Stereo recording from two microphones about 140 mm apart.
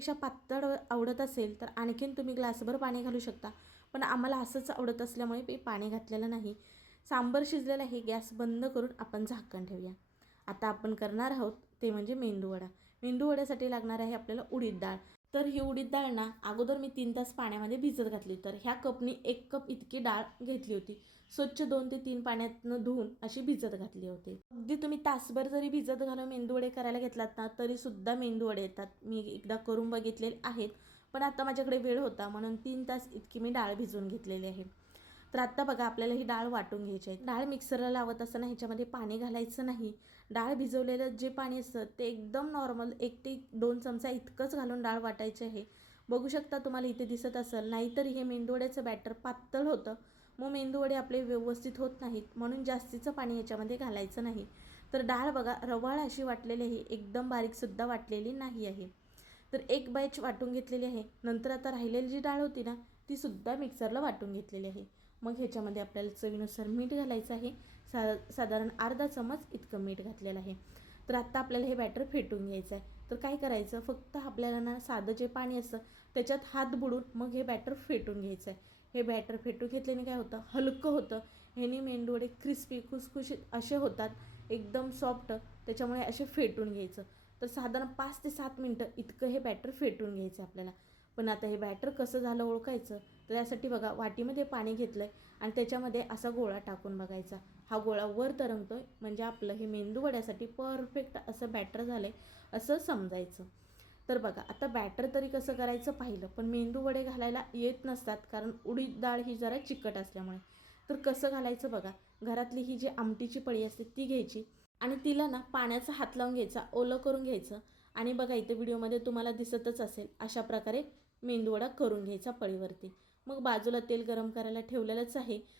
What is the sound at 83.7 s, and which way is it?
A woman's voice, 25° right (ahead or behind).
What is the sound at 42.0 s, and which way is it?
A woman's voice, 25° right (ahead or behind).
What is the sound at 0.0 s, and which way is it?
Speech, 25° right (ahead or behind).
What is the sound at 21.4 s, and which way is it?
A woman's voice, 30° right (ahead or behind).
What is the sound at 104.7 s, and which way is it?
A woman's voice, 30° right (ahead or behind).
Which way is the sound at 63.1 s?
25° right (ahead or behind).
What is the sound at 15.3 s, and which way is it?
A woman's voice, 40° right (ahead or behind).